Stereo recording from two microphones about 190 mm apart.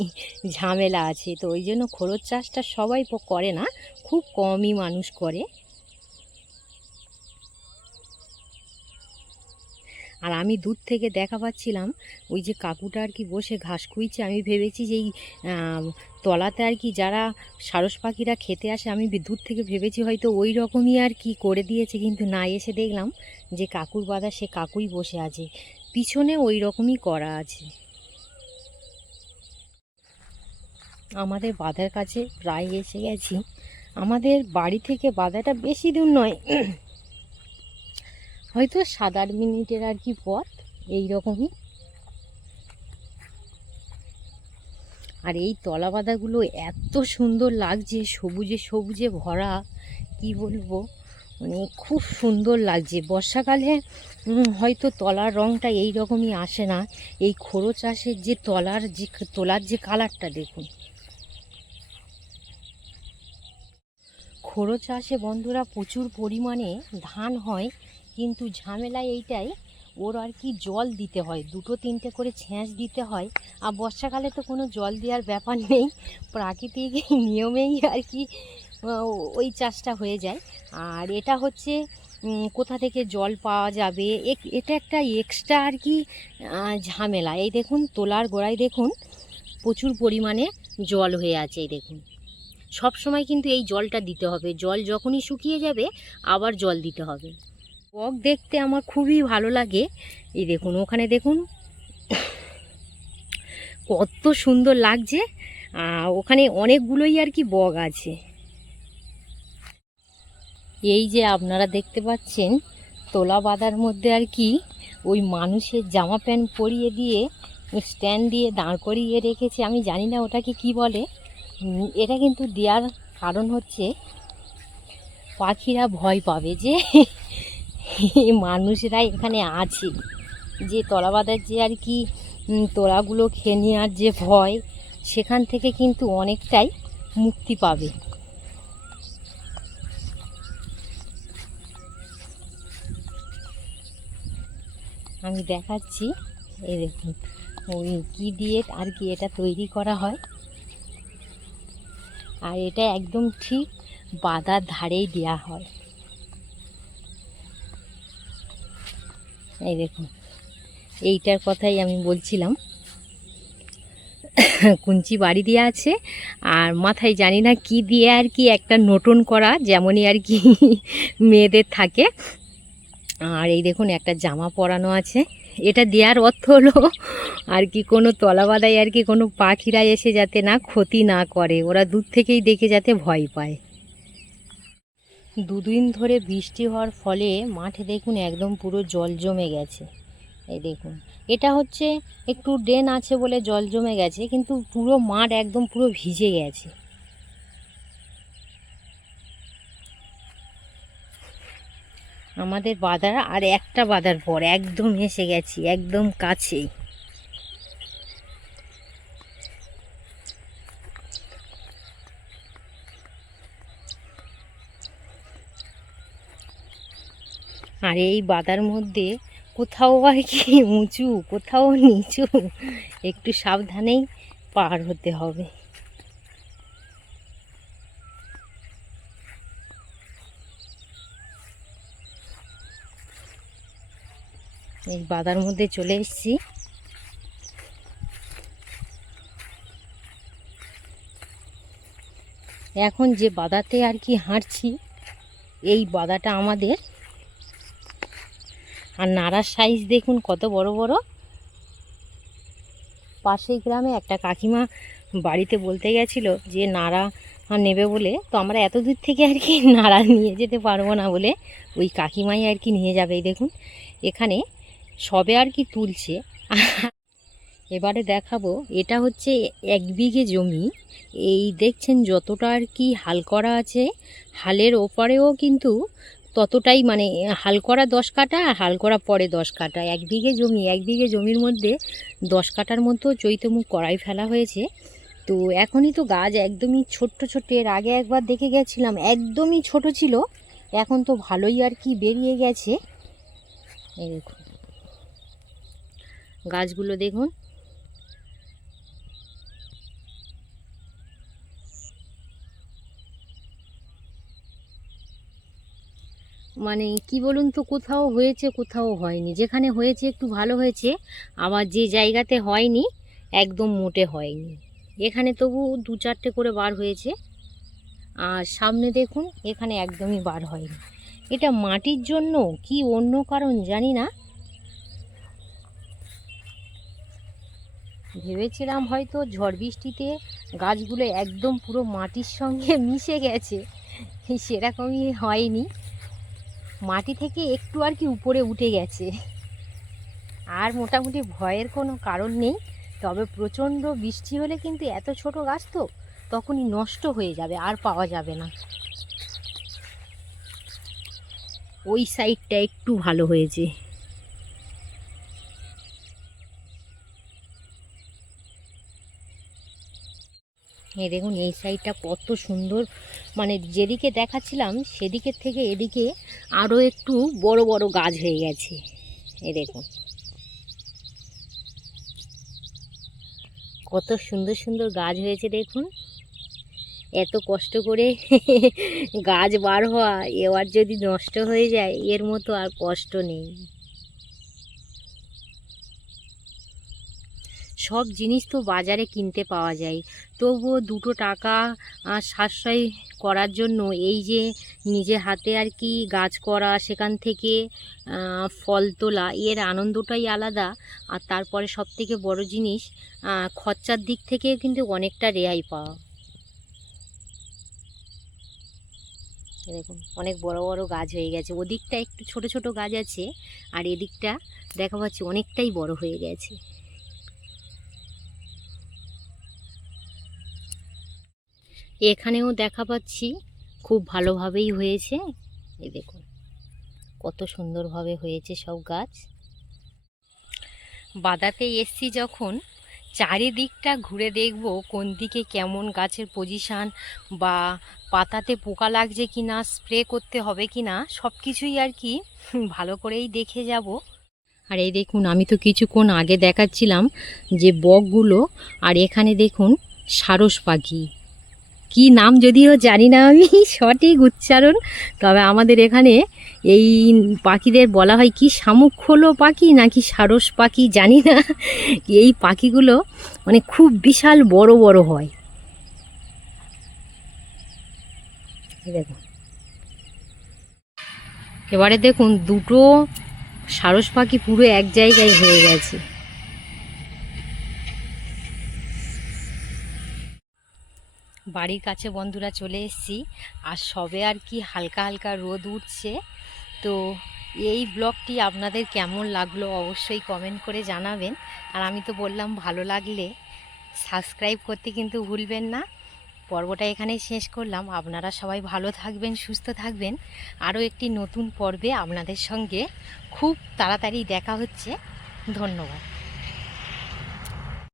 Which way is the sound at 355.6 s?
60° right (ahead or behind).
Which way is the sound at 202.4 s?
10° right (ahead or behind).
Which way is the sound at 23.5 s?
5° left (ahead or behind).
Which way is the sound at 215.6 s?
80° right.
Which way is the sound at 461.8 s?
Centre (ahead or behind).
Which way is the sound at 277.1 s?
Centre (ahead or behind).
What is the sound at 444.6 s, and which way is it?
Speech, centre (ahead or behind).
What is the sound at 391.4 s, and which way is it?
Speech, 10° right (ahead or behind).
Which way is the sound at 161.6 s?
5° right (ahead or behind).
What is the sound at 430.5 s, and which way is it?
Speech, 5° left (ahead or behind).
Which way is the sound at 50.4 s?
15° right (ahead or behind).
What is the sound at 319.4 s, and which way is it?
Speech, 5° right (ahead or behind).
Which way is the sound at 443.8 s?
15° left (ahead or behind).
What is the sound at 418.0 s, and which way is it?
Music, 10° right (ahead or behind).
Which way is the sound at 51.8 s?
20° right (ahead or behind).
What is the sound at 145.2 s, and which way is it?
Speech, 10° left (ahead or behind).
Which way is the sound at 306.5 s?
10° right (ahead or behind).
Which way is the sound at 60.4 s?
35° right (ahead or behind).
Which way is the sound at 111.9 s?
15° left (ahead or behind).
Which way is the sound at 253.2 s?
15° left (ahead or behind).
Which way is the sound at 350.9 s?
50° right (ahead or behind).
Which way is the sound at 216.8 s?
80° right.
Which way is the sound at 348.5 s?
50° right (ahead or behind).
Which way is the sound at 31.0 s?
10° right (ahead or behind).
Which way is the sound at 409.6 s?
5° right (ahead or behind).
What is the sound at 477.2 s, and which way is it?
Vehicle, 50° left (ahead or behind).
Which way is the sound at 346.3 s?
5° right (ahead or behind).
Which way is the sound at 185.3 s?
Centre (ahead or behind).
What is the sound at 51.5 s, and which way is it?
Speech, 5° right (ahead or behind).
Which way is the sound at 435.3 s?
Centre (ahead or behind).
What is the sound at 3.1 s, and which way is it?
Speech, 5° right (ahead or behind).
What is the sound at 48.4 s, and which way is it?
Speech, 5° right (ahead or behind).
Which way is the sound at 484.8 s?
5° left (ahead or behind).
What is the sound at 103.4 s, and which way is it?
Speech, 5° left (ahead or behind).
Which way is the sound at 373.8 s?
Centre (ahead or behind).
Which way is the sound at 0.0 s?
Centre (ahead or behind).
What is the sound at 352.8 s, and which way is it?
Speech, 5° left (ahead or behind).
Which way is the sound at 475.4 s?
35° left (ahead or behind).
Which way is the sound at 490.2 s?
15° left (ahead or behind).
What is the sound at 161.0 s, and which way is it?
Speech, 5° left (ahead or behind).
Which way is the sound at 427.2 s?
Centre (ahead or behind).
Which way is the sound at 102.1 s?
5° left (ahead or behind).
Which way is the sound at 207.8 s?
45° right (ahead or behind).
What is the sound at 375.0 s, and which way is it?
Bird, 5° right (ahead or behind).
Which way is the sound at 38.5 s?
20° right (ahead or behind).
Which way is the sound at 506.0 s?
50° right (ahead or behind).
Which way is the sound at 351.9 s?
5° right (ahead or behind).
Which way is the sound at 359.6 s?
65° right (ahead or behind).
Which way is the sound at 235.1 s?
15° right (ahead or behind).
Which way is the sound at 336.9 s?
10° right (ahead or behind).